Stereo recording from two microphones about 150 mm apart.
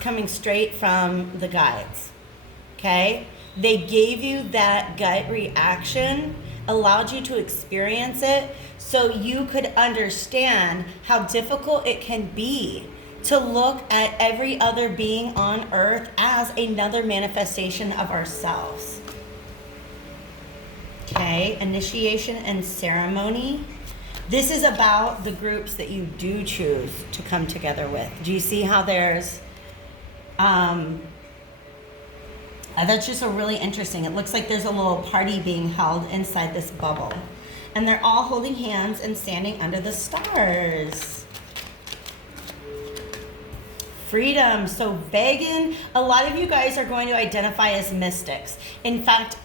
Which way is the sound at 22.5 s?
45° right (ahead or behind).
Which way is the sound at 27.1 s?
50° right (ahead or behind).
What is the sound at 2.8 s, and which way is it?
A woman's voice, 45° right (ahead or behind).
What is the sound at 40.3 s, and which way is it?
A woman's voice, 45° right (ahead or behind).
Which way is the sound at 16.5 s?
50° right (ahead or behind).